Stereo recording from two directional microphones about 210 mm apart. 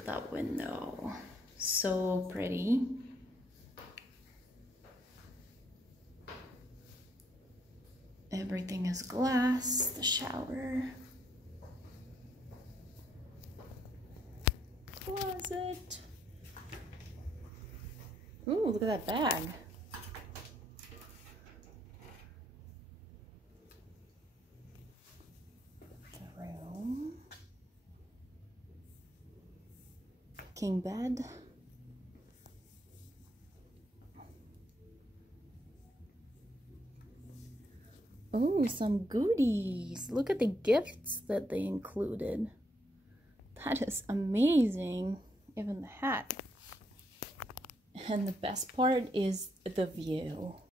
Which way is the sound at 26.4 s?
20° right (ahead or behind).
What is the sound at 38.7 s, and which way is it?
A woman's voice, 20° right (ahead or behind).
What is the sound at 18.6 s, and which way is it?
Speech, 20° right (ahead or behind).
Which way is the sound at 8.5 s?
15° right (ahead or behind).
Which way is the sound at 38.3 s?
45° right (ahead or behind).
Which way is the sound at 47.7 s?
35° right (ahead or behind).